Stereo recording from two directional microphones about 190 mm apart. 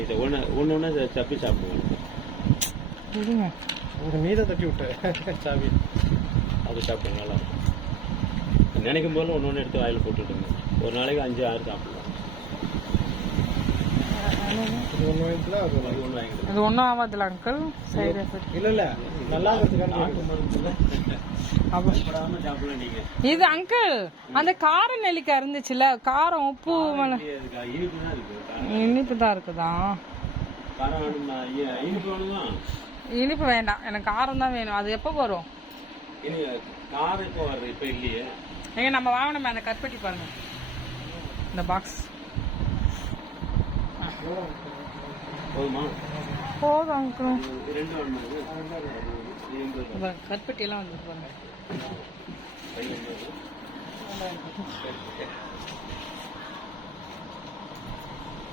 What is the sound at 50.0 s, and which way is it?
Speech, 10° left (ahead or behind).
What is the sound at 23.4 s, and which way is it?
A woman's voice, 30° right (ahead or behind).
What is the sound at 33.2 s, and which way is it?
A woman's voice, 15° right (ahead or behind).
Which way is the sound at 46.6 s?
15° right (ahead or behind).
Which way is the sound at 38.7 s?
Centre (ahead or behind).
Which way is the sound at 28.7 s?
40° right (ahead or behind).